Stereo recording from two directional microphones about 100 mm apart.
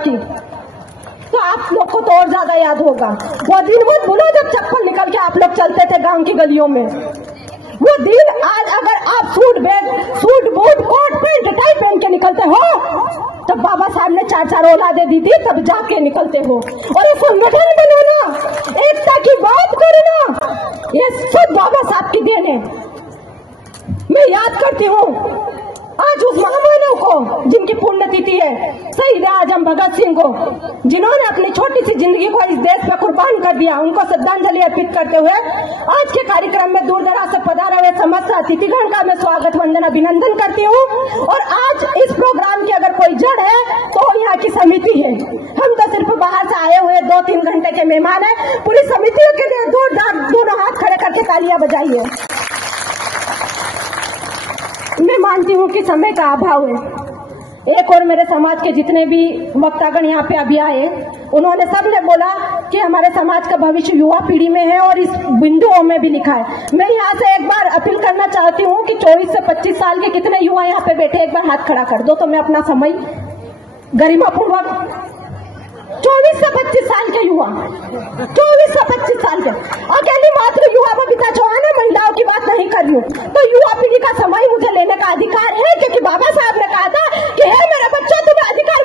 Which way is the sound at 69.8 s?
45° right (ahead or behind).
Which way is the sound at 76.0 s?
45° right (ahead or behind).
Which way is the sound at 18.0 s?
50° right (ahead or behind).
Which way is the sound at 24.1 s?
50° right (ahead or behind).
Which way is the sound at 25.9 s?
50° right (ahead or behind).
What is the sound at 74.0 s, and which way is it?
A man's voice, 40° right (ahead or behind).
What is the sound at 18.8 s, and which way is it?
A woman's voice, 50° right (ahead or behind).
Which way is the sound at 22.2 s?
50° right (ahead or behind).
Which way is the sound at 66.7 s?
45° right (ahead or behind).